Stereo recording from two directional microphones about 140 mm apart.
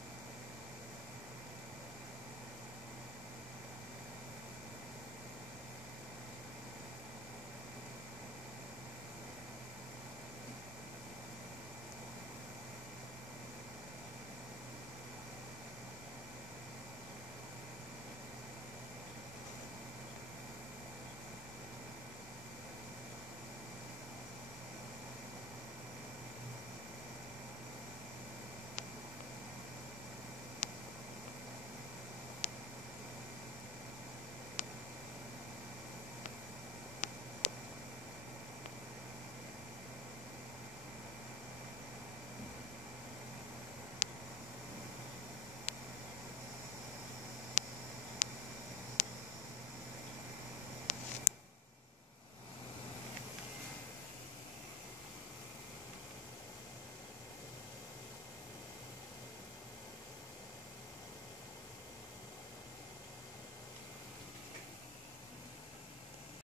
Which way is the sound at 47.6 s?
55° left (ahead or behind).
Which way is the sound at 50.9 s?
60° left (ahead or behind).